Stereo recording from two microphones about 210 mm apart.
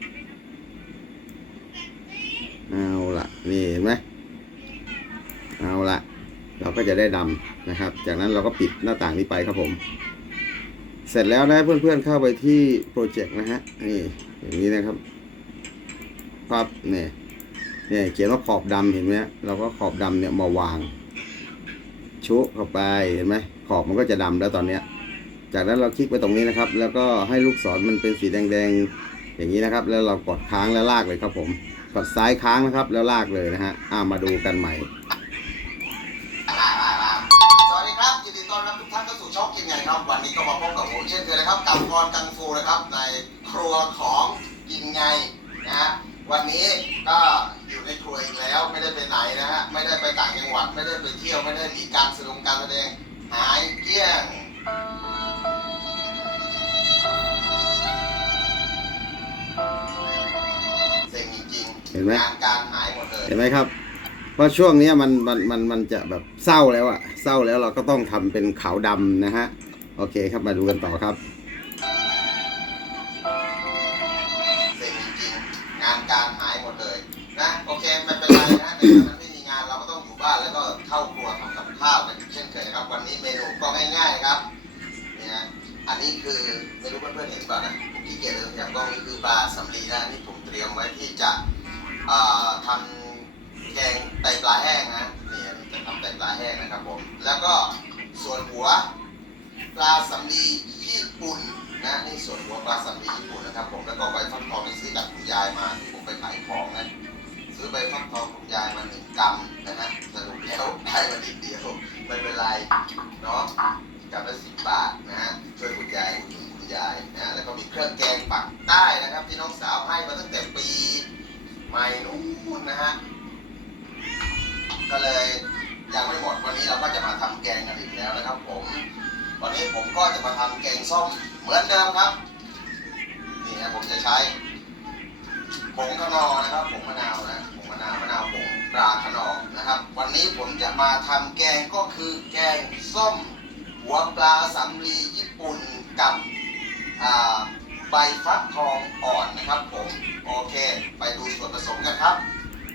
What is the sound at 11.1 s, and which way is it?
Speech, centre (ahead or behind).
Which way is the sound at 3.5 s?
5° left (ahead or behind).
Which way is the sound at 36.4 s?
20° left (ahead or behind).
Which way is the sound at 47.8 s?
20° left (ahead or behind).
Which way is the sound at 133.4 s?
20° left (ahead or behind).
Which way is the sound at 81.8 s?
20° left (ahead or behind).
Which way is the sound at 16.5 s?
Centre (ahead or behind).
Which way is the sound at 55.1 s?
20° left (ahead or behind).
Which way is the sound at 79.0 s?
20° left (ahead or behind).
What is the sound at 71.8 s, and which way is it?
Music, 20° left (ahead or behind).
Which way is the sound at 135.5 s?
20° left (ahead or behind).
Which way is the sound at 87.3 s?
20° left (ahead or behind).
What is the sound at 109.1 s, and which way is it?
Speech, 20° left (ahead or behind).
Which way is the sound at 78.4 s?
20° left (ahead or behind).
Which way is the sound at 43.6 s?
20° left (ahead or behind).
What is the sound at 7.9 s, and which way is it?
Speech, 5° right (ahead or behind).